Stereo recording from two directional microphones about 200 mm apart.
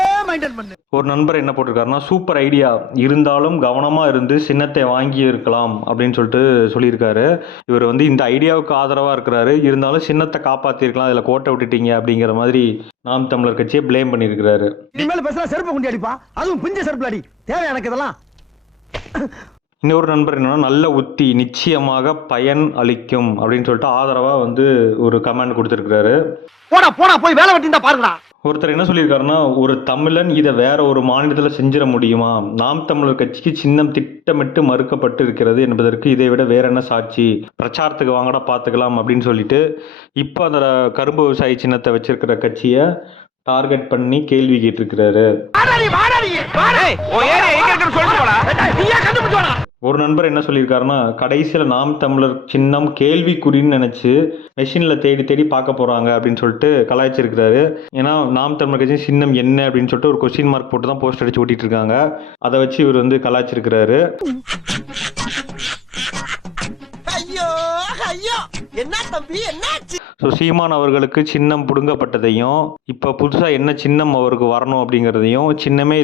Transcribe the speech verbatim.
ஒரு நண்பர் என்ன போட்டிருக்காருன்னா, சூப்பர் ஐடியா, இருந்தாலும் கவனமா இருந்து சின்னத்தை வாங்கி இருக்கலாம் அப்படின்னு சொல்லிட்டு சொல்லியிருக்காரு. இவர் வந்து இந்த ஐடியாவுக்கு ஆதரவா இருக்கிறாரு, இருந்தாலும் சின்னத்தை காப்பாத்திருக்கலாம், அதுல கோட்டை விட்டுட்டீங்க அப்படிங்கிற மாதிரி நாம் தமிழர் கட்சியை பிளேம் பண்ணியிருக்கிறாரு. இன்னொரு நண்பர் என்னன்னா, நல்ல உத்தி, நிச்சயமாக பயன் அளிக்கும் அப்படின்னு சொல்லிட்டு ஆதரவா வந்து ஒரு கமெண்ட் கொடுத்திருக்கிறாரு. போடா போடா போய் வேலை வெட்டிந்தா பாருங்கடா. ஒருத்தர் என்ன சொல்லியிருக்காருன்னா, ஒரு தமிழன் இதை வேற ஒரு மாநிலத்தில் செஞ்சிட முடியுமா? நாம் தமிழர் கட்சிக்கு சின்னம் திட்டமிட்டு மறுக்கப்பட்டு இருக்கிறது என்பதற்கு இதை விட வேற என்ன சாட்சி? பிரச்சாரத்துக்கு வாங்கடா பார்த்துக்கலாம் அப்படின்னு சொல்லிட்டு இப்போ அந்த கரும்பு விவசாயி சின்னத்தை வச்சிருக்கிற கட்சியை டார்கெட் பண்ணி கேள்வி கேட்டிருக்கிறாரு. ஒரு நண்பர் என்ன சொல்லியிருக்காருன்னா, கடைசியில் நாம் தமிழர் சின்னம் கேள்விக்குறின்னு நினைச்சு மெஷின்ல தேடி தேடி பார்க்க போறாங்க அப்படின்னு சொல்லிட்டு கலாய்ச்சிருக்கிறாரு. ஏன்னா நாம் தமிழர் கட்சி சின்னம் என்ன அப்படின்னு சொல்லிட்டு ஒரு கொஸ்டின் மார்க் போட்டு தான் போஸ்ட் அடிச்சு ஓட்டிட்டு இருக்காங்க. அதை வச்சு இவர் வந்து கலாய்ச்சிருக்கிறாரு. ஸோ சீமான் அவர்களுக்கு சின்னம் புடுங்கப்பட்டதையும் இப்போ புதுசாக என்ன சின்னம் அவருக்கு வரணும் அப்படிங்கிறதையும் சின்னமே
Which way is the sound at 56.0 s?
50° left (ahead or behind).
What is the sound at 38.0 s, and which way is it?
A man's voice, 45° left (ahead or behind).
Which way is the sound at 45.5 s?
Centre (ahead or behind).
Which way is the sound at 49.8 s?
40° left (ahead or behind).